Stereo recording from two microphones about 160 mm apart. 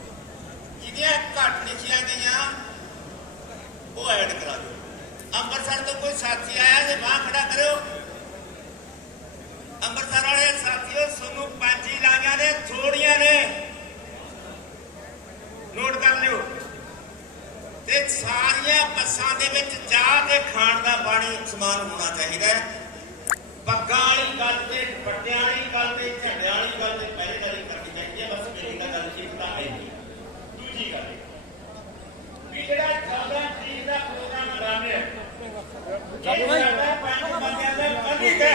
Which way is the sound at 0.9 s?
55° right (ahead or behind).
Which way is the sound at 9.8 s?
55° right (ahead or behind).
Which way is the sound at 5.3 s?
55° right (ahead or behind).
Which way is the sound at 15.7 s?
55° right (ahead or behind).